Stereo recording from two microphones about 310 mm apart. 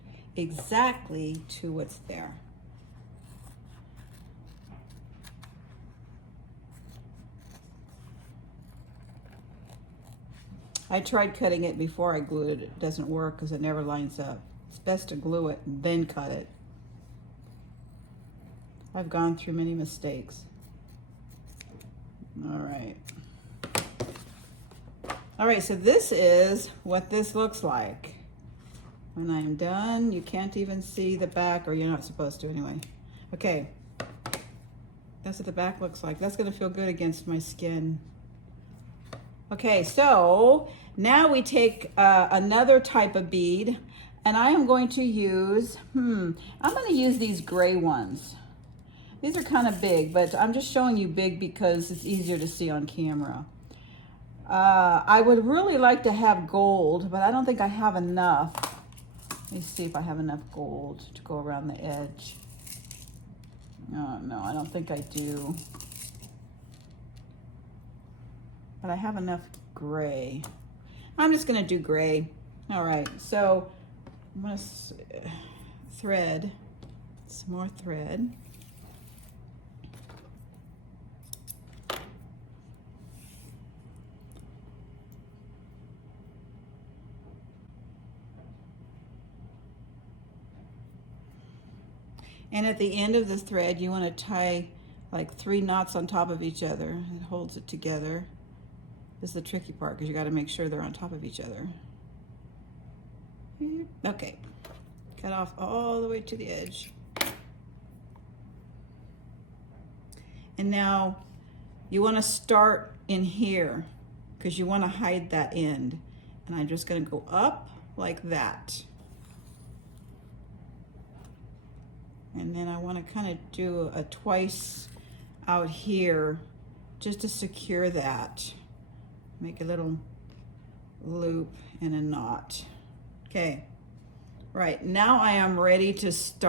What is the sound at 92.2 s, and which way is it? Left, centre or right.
Speech, right.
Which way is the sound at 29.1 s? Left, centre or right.
Centre.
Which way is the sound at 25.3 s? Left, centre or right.
Centre.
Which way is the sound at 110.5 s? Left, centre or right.
Right.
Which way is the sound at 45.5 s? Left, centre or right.
Centre.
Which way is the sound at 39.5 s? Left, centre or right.
Centre.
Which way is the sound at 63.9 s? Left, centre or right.
Centre.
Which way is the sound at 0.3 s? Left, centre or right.
Centre.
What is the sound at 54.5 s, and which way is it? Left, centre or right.
A woman's voice, centre.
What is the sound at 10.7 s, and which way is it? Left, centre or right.
Speech, centre.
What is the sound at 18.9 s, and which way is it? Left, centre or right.
Speech, centre.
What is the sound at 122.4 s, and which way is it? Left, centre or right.
Speech, centre.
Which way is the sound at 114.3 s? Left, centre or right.
Right.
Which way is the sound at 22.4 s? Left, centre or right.
Centre.